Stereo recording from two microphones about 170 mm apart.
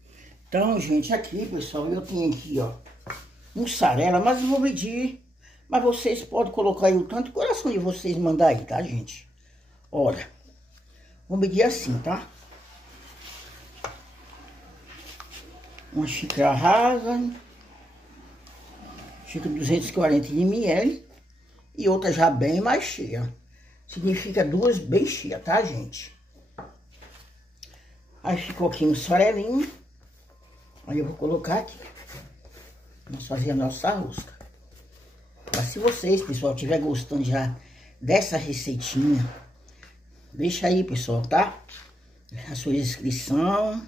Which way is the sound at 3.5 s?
Centre (ahead or behind).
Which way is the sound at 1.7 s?
25° right (ahead or behind).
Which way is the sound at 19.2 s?
10° right (ahead or behind).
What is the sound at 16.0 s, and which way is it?
Speech, 10° right (ahead or behind).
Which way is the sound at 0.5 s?
60° right (ahead or behind).